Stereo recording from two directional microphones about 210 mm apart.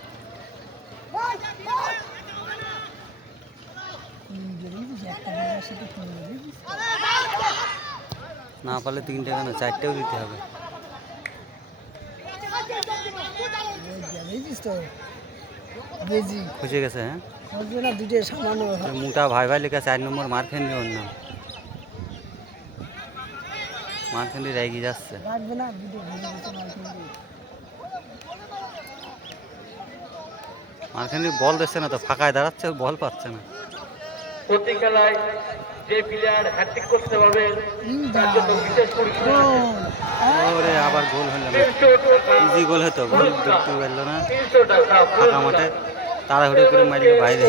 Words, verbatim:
না পারলে তিনটে কেন চারটেও দিতে হবে। খুশি গেছে হ্যাঁ মোটা ভাই ভাই লেখা চার নম্বর মার খেন্দি ওর নাম মার খেন্দি রেগে যাচ্ছে মার খেন্দি বল দিচ্ছে না তো ফাঁকায় দাঁড়াচ্ছে বল পাচ্ছে না। প্রতি খেলায় যে প্লেয়ার হ্যাট্রিক করতে পারবে তার জন্য বিশেষ পুরস্কার ওরে আবার গোল হলো না ইজি গোল হতো গোল দেখতে পারলো না ফাঁকা মাঠে তাড়াহুড়ো করে মারলো বাইরে।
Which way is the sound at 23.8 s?
55° left (ahead or behind).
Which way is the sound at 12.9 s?
55° left (ahead or behind).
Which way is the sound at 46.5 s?
50° left (ahead or behind).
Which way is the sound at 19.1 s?
10° right (ahead or behind).